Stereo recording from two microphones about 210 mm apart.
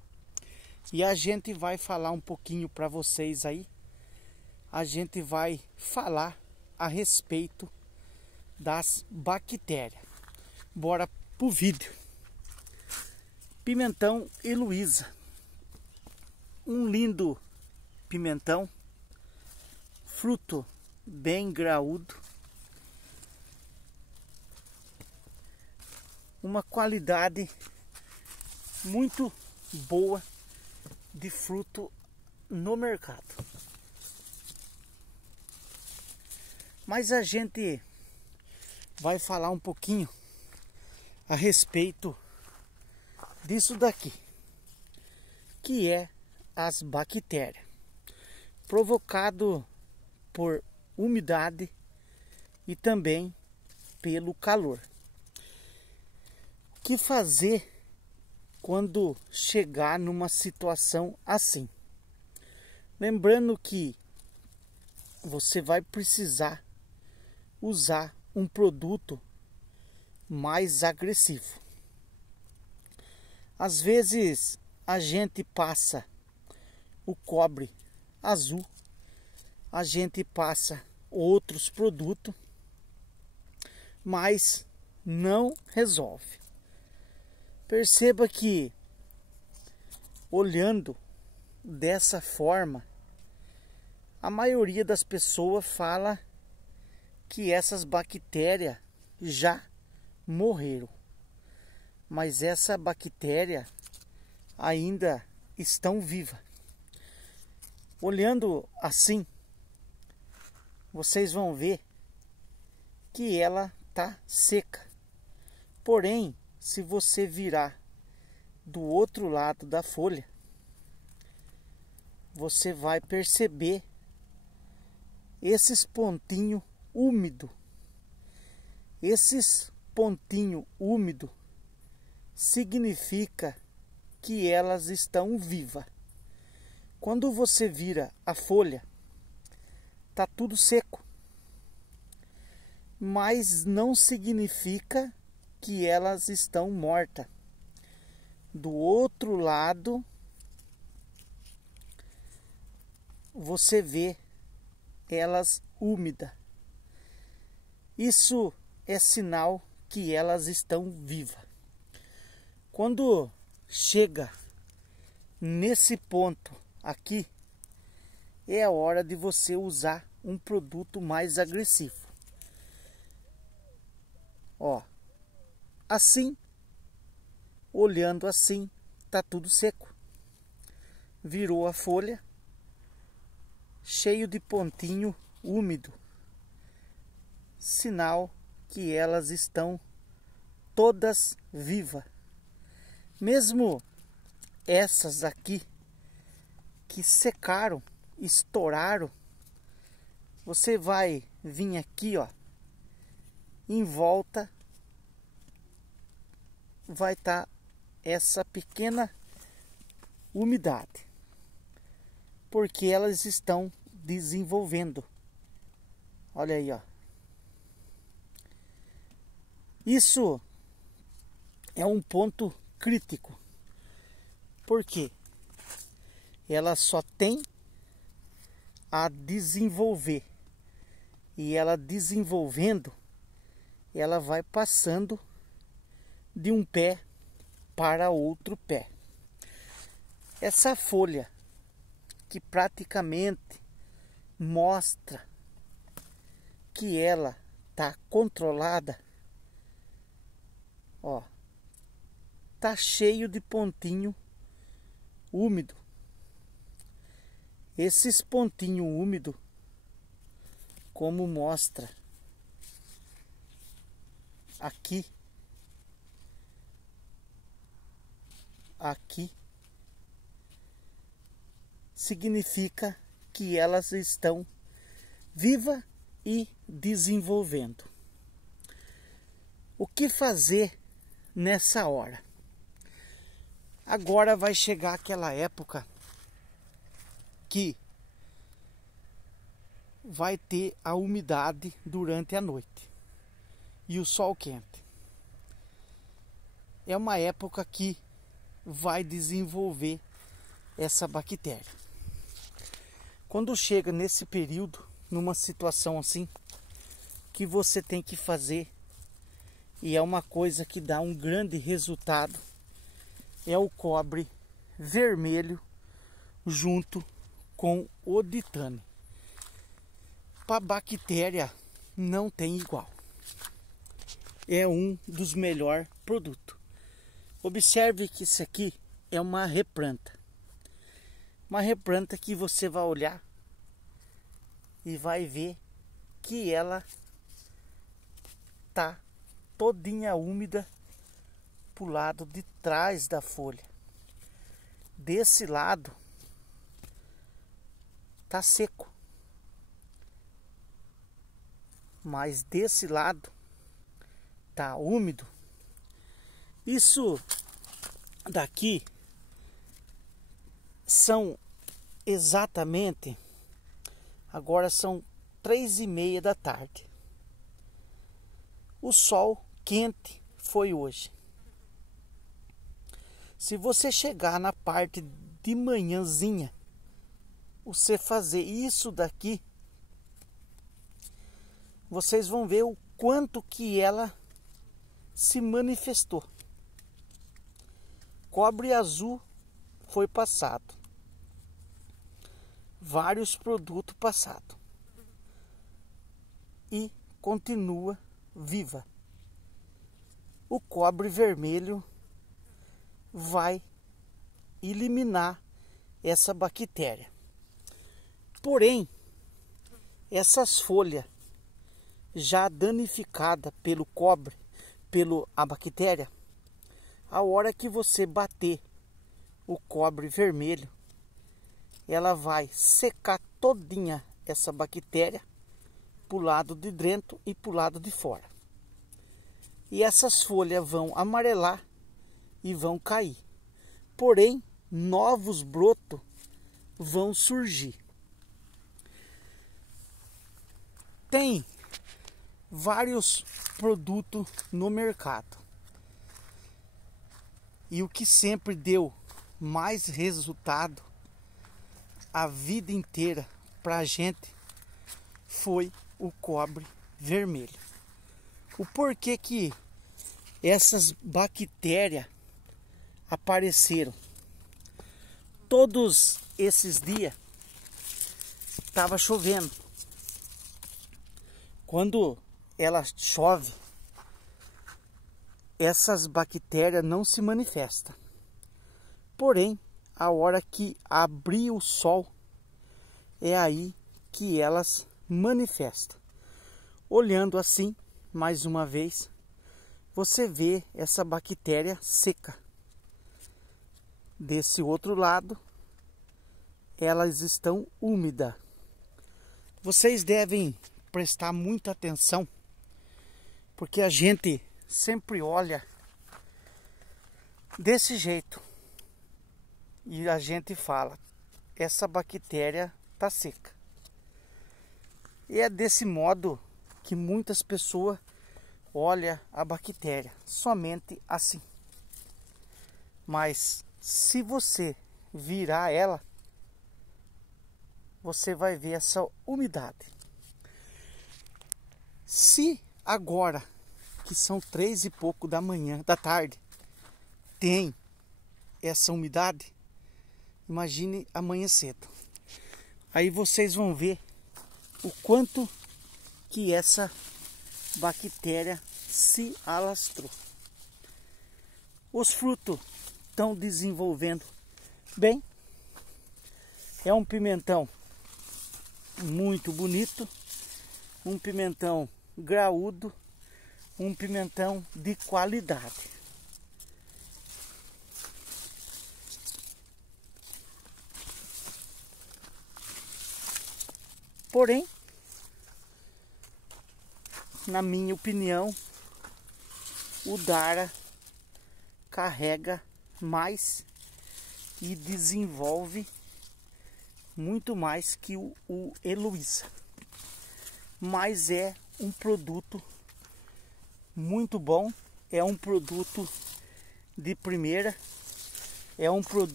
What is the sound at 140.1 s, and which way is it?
Speech, 15° left (ahead or behind).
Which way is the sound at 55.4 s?
25° left (ahead or behind).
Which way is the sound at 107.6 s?
20° left (ahead or behind).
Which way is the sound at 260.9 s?
15° left (ahead or behind).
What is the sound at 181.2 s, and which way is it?
Speech, 10° left (ahead or behind).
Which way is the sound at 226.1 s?
20° left (ahead or behind).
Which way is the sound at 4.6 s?
10° left (ahead or behind).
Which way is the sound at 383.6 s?
25° left (ahead or behind).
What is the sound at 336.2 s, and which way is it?
Speech, 5° left (ahead or behind).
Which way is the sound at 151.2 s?
10° left (ahead or behind).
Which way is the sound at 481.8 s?
10° left (ahead or behind).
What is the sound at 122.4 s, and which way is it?
Speech, 20° left (ahead or behind).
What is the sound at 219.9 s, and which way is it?
Speech, 15° left (ahead or behind).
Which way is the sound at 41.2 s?
55° left (ahead or behind).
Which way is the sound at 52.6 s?
20° left (ahead or behind).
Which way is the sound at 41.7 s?
35° left (ahead or behind).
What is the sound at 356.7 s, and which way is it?
Speech, 15° left (ahead or behind).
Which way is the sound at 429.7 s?
25° left (ahead or behind).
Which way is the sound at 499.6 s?
35° left (ahead or behind).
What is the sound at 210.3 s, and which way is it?
A woman's voice, 15° left (ahead or behind).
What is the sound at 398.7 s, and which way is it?
Speech, 15° left (ahead or behind).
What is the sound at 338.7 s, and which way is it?
Speech, 5° left (ahead or behind).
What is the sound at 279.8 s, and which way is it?
A woman's voice, 20° left (ahead or behind).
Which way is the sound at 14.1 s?
15° left (ahead or behind).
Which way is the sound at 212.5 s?
15° left (ahead or behind).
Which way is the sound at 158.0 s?
20° left (ahead or behind).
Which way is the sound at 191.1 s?
20° left (ahead or behind).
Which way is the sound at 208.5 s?
20° left (ahead or behind).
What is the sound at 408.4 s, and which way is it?
Speech, 30° left (ahead or behind).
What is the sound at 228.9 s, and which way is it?
Speech, 20° left (ahead or behind).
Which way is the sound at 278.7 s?
20° left (ahead or behind).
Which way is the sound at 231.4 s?
15° left (ahead or behind).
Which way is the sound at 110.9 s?
20° left (ahead or behind).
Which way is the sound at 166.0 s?
5° right (ahead or behind).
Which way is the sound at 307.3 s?
20° left (ahead or behind).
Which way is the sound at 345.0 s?
5° left (ahead or behind).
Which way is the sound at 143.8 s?
20° left (ahead or behind).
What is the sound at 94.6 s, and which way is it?
Speech, 15° left (ahead or behind).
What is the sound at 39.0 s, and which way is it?
Speech, 15° left (ahead or behind).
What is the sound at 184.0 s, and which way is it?
Speech, 20° left (ahead or behind).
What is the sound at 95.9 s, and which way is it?
Speech, 15° left (ahead or behind).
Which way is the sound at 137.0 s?
20° left (ahead or behind).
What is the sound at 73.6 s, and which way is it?
Speech, 20° left (ahead or behind).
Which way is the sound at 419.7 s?
15° left (ahead or behind).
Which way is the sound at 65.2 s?
20° left (ahead or behind).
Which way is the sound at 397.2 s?
15° left (ahead or behind).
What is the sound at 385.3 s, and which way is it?
Speech, 25° left (ahead or behind).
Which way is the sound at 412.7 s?
25° left (ahead or behind).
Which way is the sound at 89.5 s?
20° left (ahead or behind).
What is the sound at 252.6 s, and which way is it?
Speech, 20° left (ahead or behind).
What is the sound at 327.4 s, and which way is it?
Speech, 30° left (ahead or behind).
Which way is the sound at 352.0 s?
10° left (ahead or behind).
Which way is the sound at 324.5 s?
50° left (ahead or behind).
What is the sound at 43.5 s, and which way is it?
Speech, 25° left (ahead or behind).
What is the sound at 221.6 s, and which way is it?
Speech, 15° left (ahead or behind).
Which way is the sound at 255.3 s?
15° left (ahead or behind).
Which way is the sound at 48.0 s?
Centre (ahead or behind).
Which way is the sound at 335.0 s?
5° left (ahead or behind).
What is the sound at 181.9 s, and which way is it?
Speech, centre (ahead or behind).